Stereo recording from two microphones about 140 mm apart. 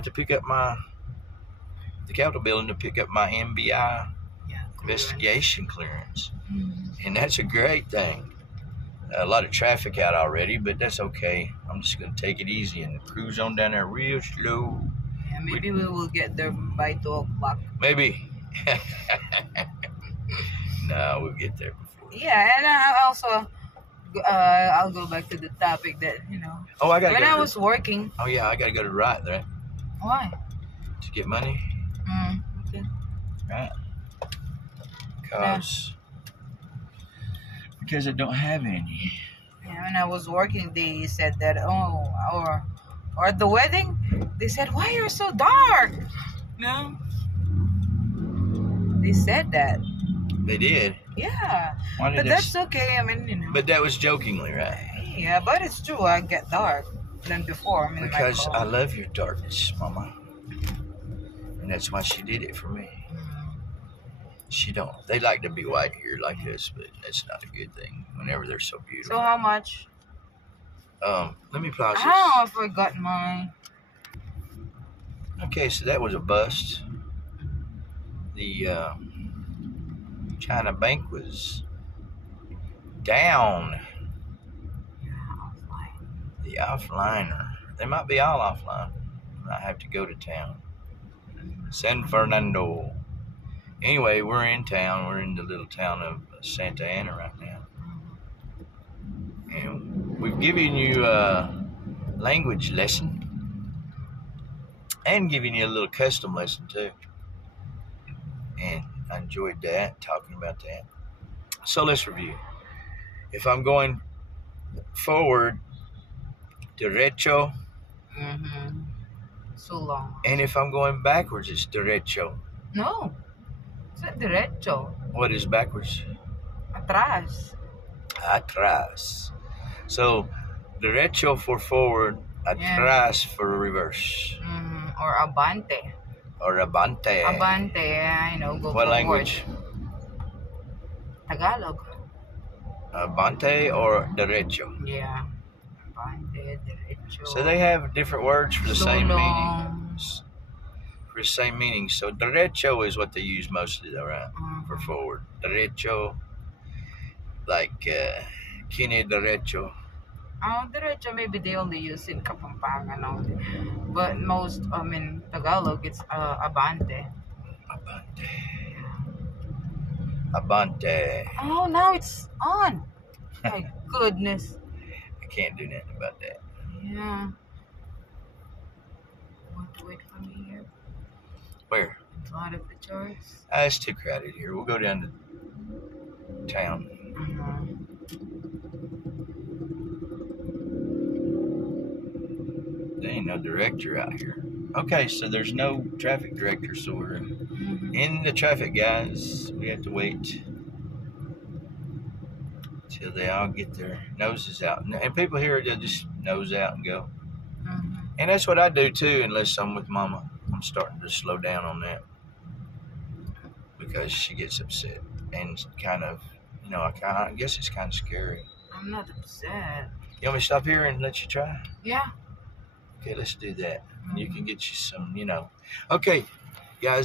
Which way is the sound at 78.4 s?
40° left (ahead or behind).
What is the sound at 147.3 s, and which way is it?
Speech, 45° left (ahead or behind).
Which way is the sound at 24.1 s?
20° right (ahead or behind).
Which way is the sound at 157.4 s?
40° left (ahead or behind).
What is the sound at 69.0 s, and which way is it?
Speech, 25° right (ahead or behind).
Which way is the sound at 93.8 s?
40° left (ahead or behind).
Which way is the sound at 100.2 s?
35° left (ahead or behind).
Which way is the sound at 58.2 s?
45° left (ahead or behind).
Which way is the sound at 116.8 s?
40° left (ahead or behind).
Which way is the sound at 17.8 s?
40° left (ahead or behind).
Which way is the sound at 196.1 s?
45° left (ahead or behind).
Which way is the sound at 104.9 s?
45° left (ahead or behind).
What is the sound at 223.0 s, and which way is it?
Speech, 40° left (ahead or behind).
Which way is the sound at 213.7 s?
45° left (ahead or behind).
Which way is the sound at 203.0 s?
45° left (ahead or behind).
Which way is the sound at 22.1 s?
20° right (ahead or behind).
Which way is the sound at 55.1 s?
20° right (ahead or behind).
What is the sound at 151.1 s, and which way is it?
Speech, 40° left (ahead or behind).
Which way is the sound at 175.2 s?
45° left (ahead or behind).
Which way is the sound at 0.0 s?
35° left (ahead or behind).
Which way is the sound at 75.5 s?
45° left (ahead or behind).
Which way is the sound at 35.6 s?
50° left (ahead or behind).